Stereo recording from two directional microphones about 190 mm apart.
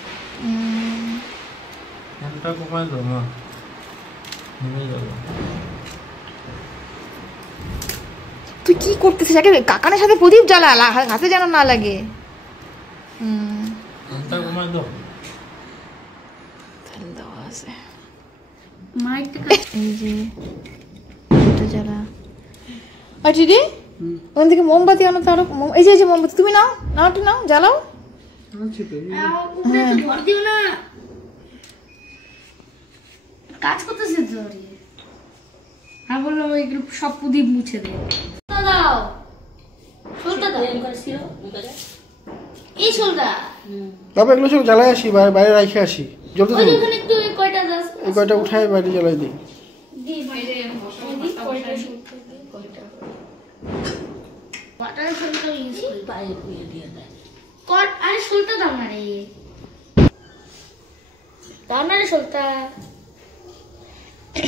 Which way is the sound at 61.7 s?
45° right (ahead or behind).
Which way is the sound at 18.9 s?
15° left (ahead or behind).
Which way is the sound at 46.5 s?
30° right (ahead or behind).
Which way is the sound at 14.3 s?
20° left (ahead or behind).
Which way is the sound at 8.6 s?
5° left (ahead or behind).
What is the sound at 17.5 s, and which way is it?
Speech, centre (ahead or behind).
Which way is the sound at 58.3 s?
65° right (ahead or behind).